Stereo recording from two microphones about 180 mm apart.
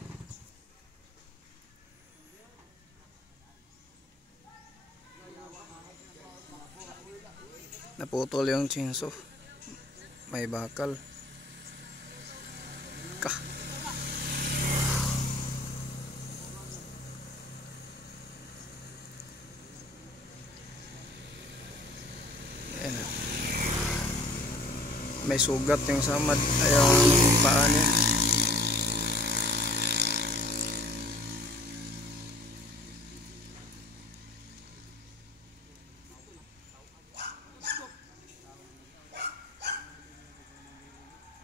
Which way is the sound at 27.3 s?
55° right (ahead or behind).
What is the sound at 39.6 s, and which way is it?
Dog, 75° right (ahead or behind).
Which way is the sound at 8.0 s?
Centre (ahead or behind).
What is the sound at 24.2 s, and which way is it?
Vehicle, 50° left (ahead or behind).